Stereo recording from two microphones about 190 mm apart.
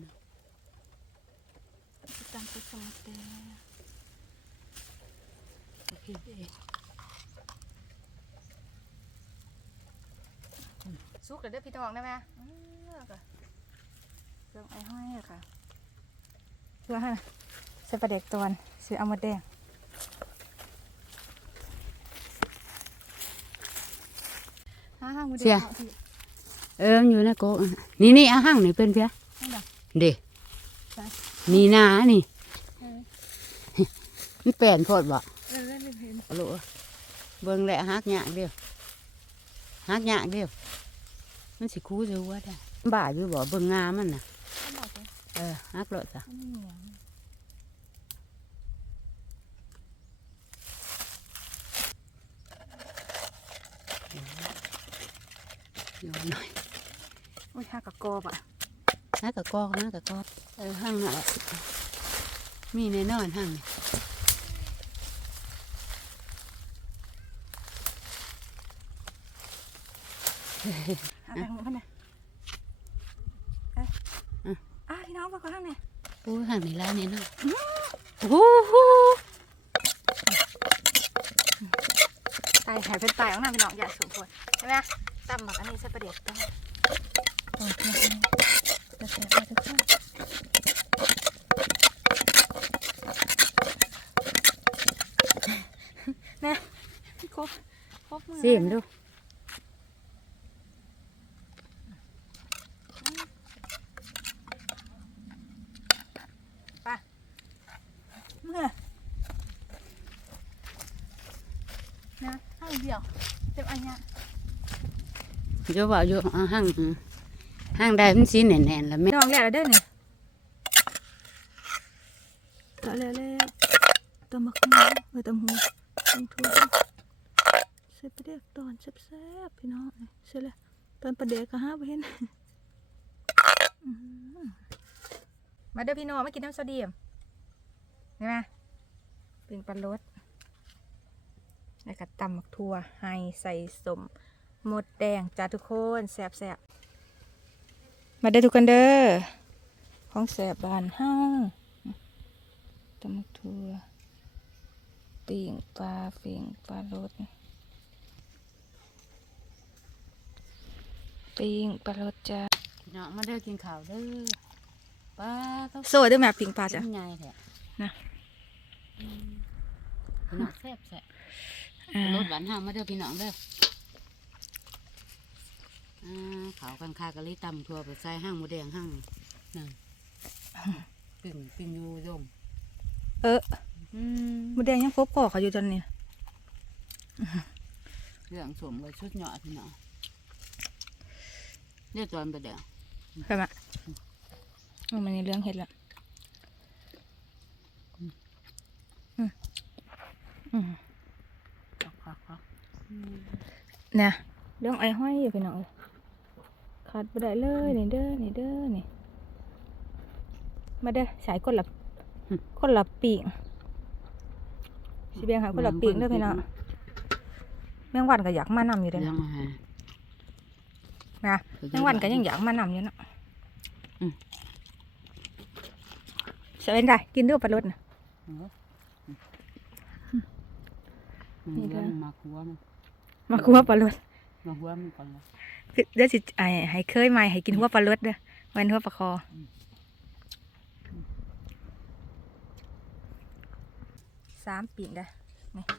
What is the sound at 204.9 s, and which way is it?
Speech, 15° right (ahead or behind).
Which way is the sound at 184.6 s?
10° left (ahead or behind).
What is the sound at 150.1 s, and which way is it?
Speech, 15° left (ahead or behind).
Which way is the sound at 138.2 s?
Centre (ahead or behind).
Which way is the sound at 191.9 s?
10° right (ahead or behind).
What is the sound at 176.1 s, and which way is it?
Speech, 10° left (ahead or behind).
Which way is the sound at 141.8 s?
Centre (ahead or behind).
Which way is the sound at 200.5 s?
30° right (ahead or behind).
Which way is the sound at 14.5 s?
10° right (ahead or behind).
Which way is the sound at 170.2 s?
20° right (ahead or behind).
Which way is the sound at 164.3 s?
Centre (ahead or behind).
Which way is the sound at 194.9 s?
Centre (ahead or behind).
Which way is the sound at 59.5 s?
5° left (ahead or behind).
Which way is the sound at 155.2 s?
Centre (ahead or behind).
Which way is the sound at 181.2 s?
15° right (ahead or behind).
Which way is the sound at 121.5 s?
Centre (ahead or behind).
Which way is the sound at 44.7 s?
5° left (ahead or behind).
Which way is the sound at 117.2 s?
Centre (ahead or behind).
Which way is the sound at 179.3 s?
15° left (ahead or behind).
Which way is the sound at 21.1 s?
5° left (ahead or behind).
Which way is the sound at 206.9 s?
15° right (ahead or behind).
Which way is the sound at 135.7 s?
Centre (ahead or behind).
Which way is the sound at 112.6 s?
Centre (ahead or behind).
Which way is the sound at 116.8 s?
15° right (ahead or behind).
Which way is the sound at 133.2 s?
10° right (ahead or behind).